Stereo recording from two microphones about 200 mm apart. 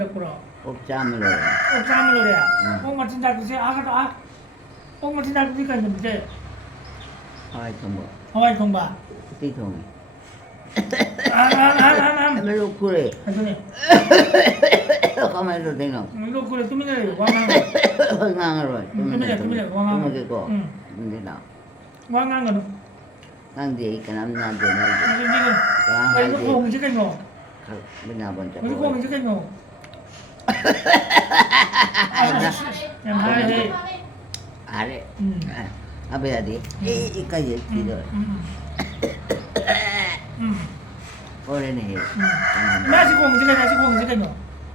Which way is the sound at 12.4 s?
5° right (ahead or behind).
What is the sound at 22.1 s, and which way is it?
A woman's voice, 40° right (ahead or behind).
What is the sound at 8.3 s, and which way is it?
A woman's voice, 30° right (ahead or behind).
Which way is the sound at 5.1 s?
35° right (ahead or behind).